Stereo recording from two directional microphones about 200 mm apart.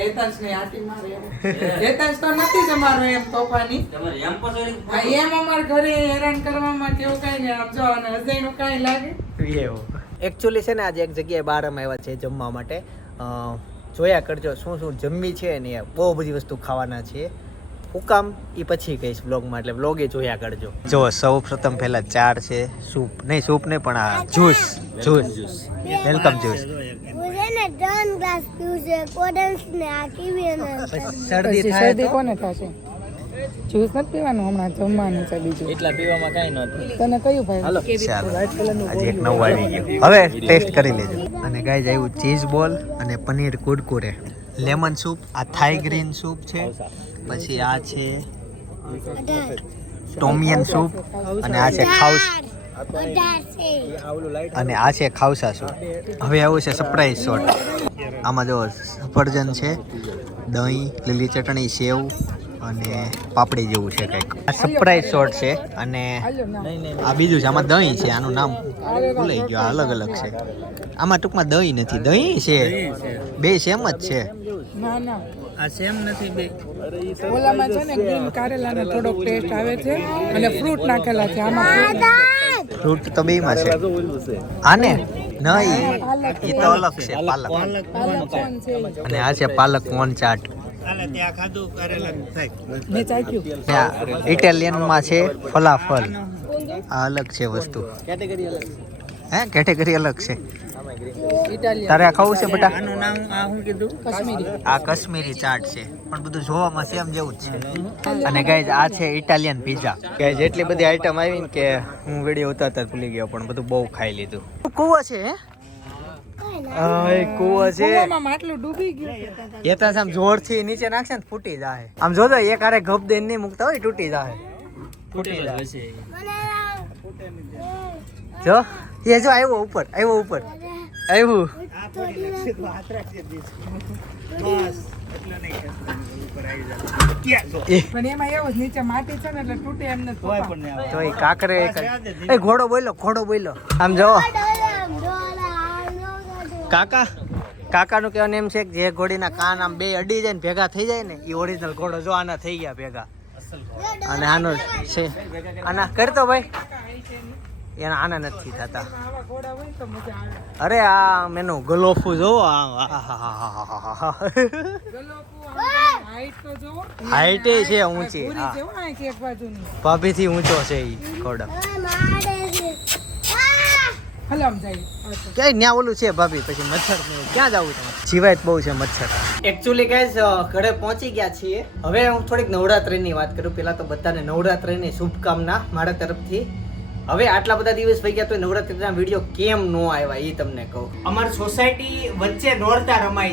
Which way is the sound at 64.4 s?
10° right (ahead or behind).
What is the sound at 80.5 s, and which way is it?
Speech, 55° right (ahead or behind).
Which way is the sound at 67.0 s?
30° right (ahead or behind).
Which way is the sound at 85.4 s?
20° right (ahead or behind).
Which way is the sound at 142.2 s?
10° right (ahead or behind).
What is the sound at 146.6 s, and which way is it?
Speech, 30° right (ahead or behind).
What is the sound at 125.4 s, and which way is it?
Speech, 50° right (ahead or behind).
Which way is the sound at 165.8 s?
Centre (ahead or behind).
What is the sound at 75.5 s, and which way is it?
Speech, 50° right (ahead or behind).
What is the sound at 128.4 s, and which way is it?
Speech, 10° right (ahead or behind).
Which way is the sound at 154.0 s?
20° right (ahead or behind).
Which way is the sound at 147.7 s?
5° right (ahead or behind).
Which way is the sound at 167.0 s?
20° right (ahead or behind).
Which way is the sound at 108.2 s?
10° right (ahead or behind).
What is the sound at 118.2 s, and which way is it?
Speech, 30° right (ahead or behind).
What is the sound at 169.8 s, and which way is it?
Speech, centre (ahead or behind).